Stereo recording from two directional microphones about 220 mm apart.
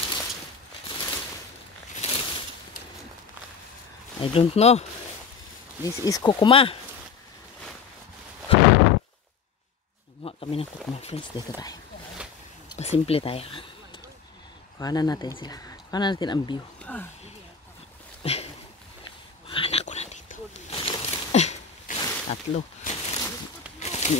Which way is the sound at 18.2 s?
30° left (ahead or behind).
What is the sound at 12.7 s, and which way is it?
Speech, 25° left (ahead or behind).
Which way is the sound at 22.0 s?
10° left (ahead or behind).